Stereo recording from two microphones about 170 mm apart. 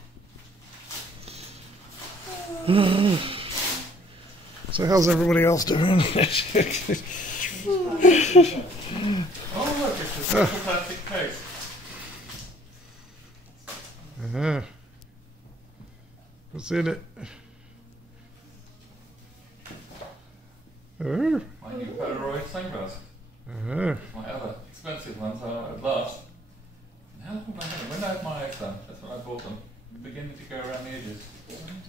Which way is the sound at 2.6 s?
30° right (ahead or behind).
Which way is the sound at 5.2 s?
10° left (ahead or behind).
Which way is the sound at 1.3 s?
35° right (ahead or behind).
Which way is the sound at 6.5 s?
45° left (ahead or behind).